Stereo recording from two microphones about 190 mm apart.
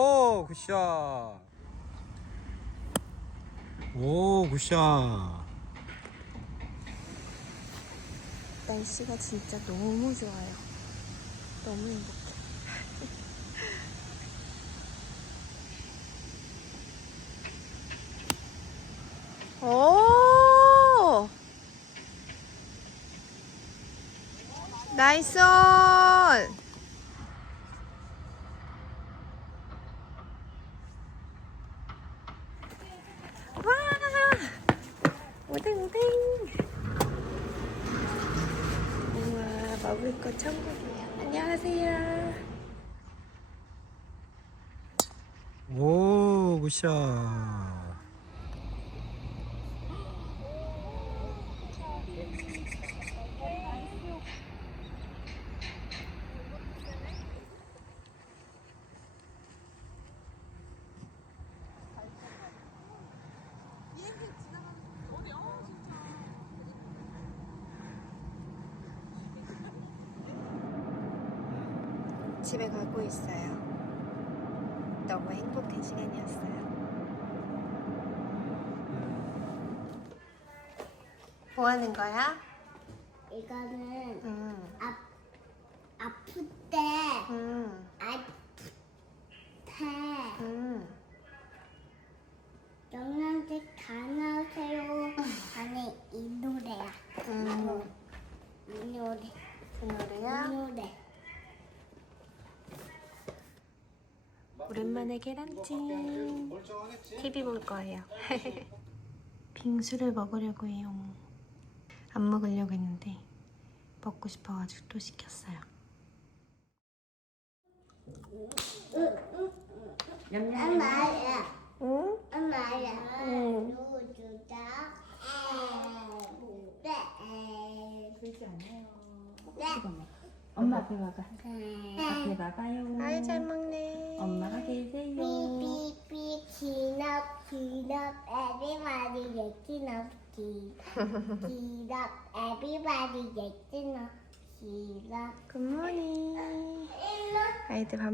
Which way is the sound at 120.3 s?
60° right (ahead or behind).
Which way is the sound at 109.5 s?
5° left (ahead or behind).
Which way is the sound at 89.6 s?
Centre (ahead or behind).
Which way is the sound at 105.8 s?
Centre (ahead or behind).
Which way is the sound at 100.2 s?
10° left (ahead or behind).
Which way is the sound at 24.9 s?
5° left (ahead or behind).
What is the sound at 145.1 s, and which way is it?
A child's voice, 5° right (ahead or behind).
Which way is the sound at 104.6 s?
Centre (ahead or behind).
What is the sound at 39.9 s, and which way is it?
A woman's voice, 5° right (ahead or behind).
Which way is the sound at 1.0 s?
15° right (ahead or behind).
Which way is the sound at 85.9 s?
Centre (ahead or behind).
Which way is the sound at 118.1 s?
5° right (ahead or behind).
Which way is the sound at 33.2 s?
10° right (ahead or behind).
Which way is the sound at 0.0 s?
15° right (ahead or behind).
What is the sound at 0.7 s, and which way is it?
A man's voice, centre (ahead or behind).